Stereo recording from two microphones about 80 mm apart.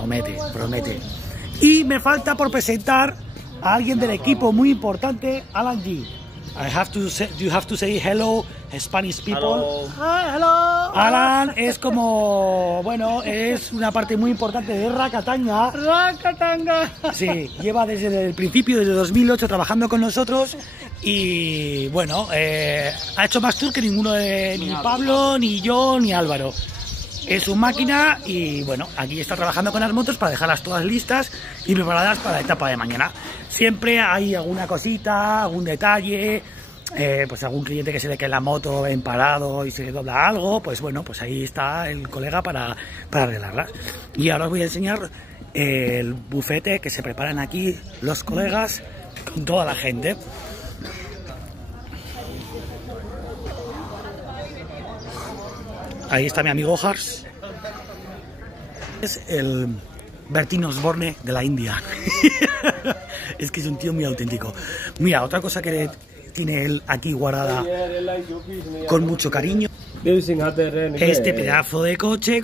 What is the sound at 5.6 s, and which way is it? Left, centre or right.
Speech, centre.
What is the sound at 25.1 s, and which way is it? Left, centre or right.
Speech, centre.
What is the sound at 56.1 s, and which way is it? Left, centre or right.
Speech, right.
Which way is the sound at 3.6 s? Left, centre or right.
Right.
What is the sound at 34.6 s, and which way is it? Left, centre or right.
Speech, right.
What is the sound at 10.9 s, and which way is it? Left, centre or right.
Speech, right.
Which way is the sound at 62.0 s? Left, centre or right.
Centre.